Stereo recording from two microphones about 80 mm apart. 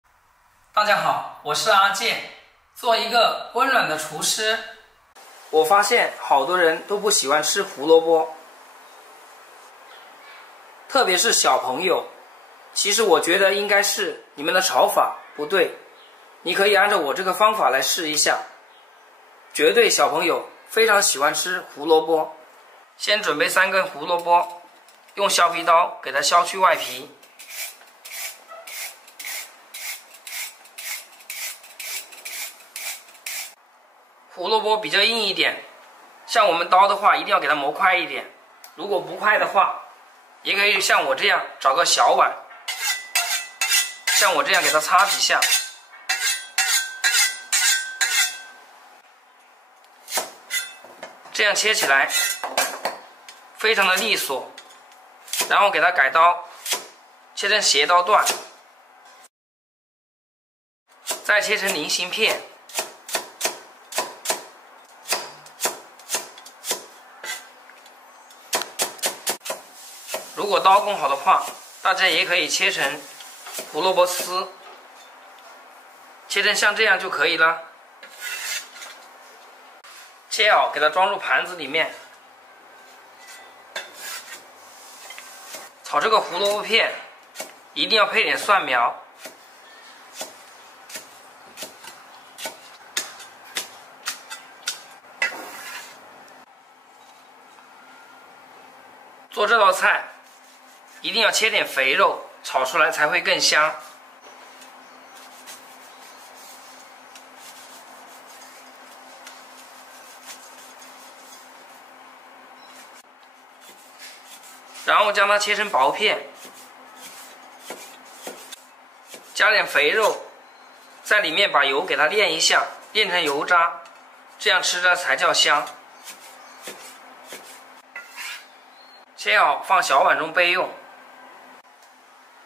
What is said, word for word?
大家好，我是阿健，做一个温暖的厨师。我发现好多人都不喜欢吃胡萝卜，特别是小朋友。其实我觉得应该是你们的炒法不对，你可以按照我这个方法来试一下，绝对小朋友非常喜欢吃胡萝卜。先准备三根胡萝卜，用削皮刀给它削去外皮。胡萝卜比较硬一点，像我们刀的话一定要给它磨快一点，如果不快的话也可以像我这样找个小碗，像我这样给它擦几下。这样切起来非常的利索，然后给它改刀，切成斜刀段，再切成菱形片。如果刀工好的话，大家也可以切成胡萝卜丝，切成像这样就可以了。切好，给它装入盘子里面。炒这个胡萝卜片一定要配点蒜苗，做这道菜一定要切点肥肉，炒出来才会更香。然后将它切成薄片，加点肥肉，在里面把油给它炼一下，炼成油渣，这样吃着才叫香。切好放小碗中备用。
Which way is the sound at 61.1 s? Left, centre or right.
Centre.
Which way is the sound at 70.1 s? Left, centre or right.
Centre.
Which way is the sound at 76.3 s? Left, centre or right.
Centre.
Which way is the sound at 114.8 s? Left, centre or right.
Centre.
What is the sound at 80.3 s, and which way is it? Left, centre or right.
Speech, centre.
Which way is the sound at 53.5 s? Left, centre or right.
Centre.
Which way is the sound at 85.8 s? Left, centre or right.
Centre.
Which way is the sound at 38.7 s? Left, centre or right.
Right.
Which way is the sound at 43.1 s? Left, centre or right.
Centre.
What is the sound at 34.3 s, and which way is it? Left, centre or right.
A man's voice, centre.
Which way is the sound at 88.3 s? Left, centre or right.
Centre.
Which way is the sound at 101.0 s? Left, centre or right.
Centre.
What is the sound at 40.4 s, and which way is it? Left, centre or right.
A man's voice, centre.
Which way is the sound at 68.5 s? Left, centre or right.
Centre.